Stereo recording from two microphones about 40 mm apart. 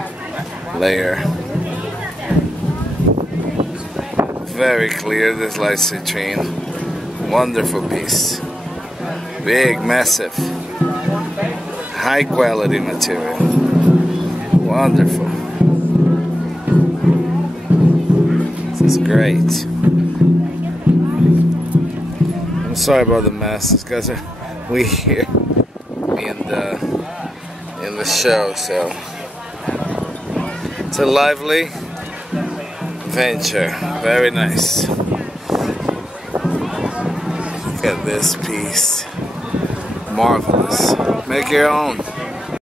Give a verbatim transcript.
layer. Very clear, this light citrine. Wonderful piece. Big, massive. High quality material. Wonderful. This is great. I'm sorry about the mess. These guys are we here in the in the show, so it's a lively venture. Very nice. Look at this piece. Marvelous. Make your own.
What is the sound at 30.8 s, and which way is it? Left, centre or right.
Speech, centre.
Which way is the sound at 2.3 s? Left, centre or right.
Right.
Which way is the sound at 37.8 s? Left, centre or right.
Centre.